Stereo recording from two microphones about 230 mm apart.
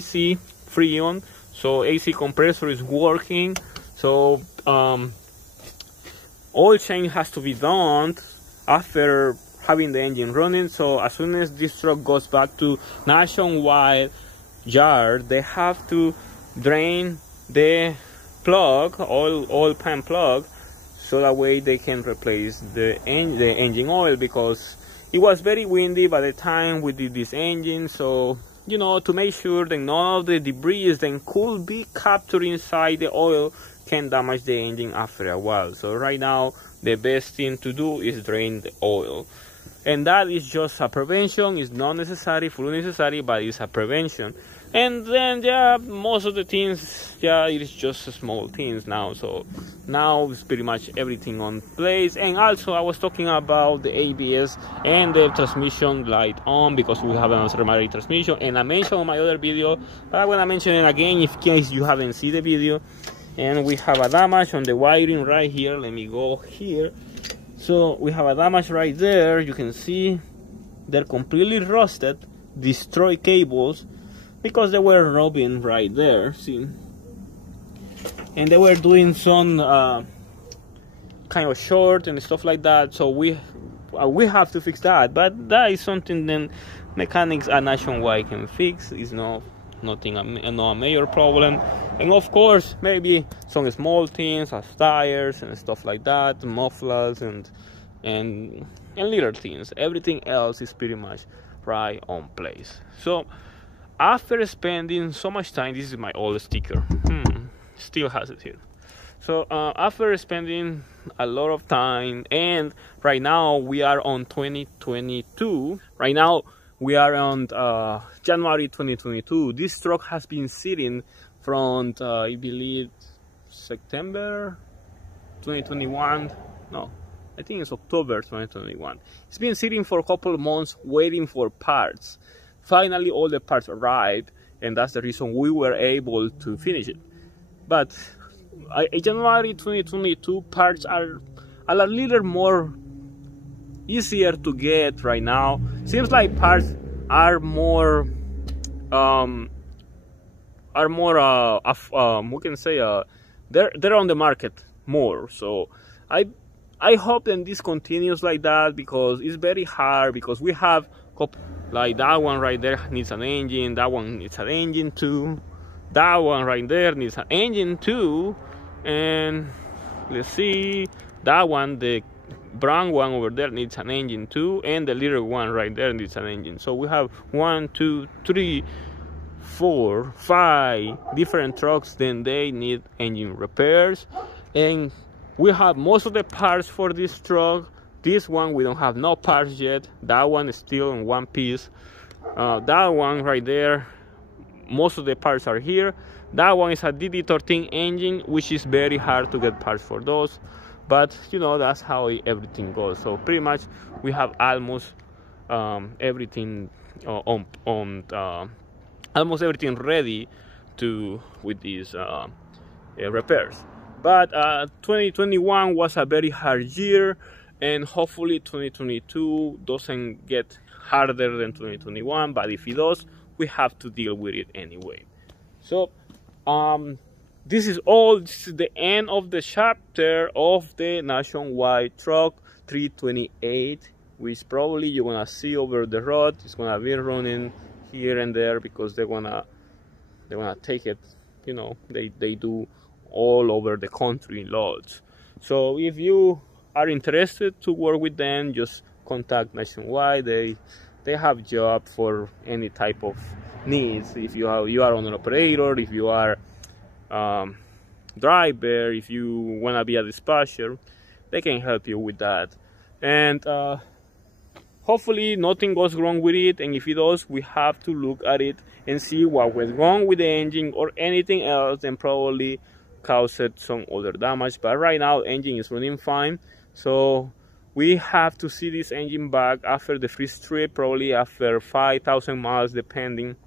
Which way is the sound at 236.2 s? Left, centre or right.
Centre.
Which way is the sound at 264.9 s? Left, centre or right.
Centre.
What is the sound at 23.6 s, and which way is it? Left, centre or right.
Speech, centre.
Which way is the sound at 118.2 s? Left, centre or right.
Centre.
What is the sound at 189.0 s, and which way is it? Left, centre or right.
A man's voice, centre.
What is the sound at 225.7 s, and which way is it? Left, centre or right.
Speech, centre.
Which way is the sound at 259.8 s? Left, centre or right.
Centre.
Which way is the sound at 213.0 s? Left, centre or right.
Centre.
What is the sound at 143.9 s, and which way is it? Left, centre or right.
Speech, centre.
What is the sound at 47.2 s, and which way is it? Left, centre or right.
Speech, centre.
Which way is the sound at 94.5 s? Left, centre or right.
Centre.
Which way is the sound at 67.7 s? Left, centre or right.
Centre.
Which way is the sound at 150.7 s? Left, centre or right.
Centre.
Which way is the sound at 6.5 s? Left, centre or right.
Centre.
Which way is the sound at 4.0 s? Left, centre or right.
Centre.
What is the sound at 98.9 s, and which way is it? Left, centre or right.
Speech, centre.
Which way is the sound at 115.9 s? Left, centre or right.
Centre.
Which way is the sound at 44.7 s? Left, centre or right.
Centre.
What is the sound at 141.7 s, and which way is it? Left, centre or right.
Speech, centre.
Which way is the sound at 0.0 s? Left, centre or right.
Centre.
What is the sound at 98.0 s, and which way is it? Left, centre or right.
Speech, left.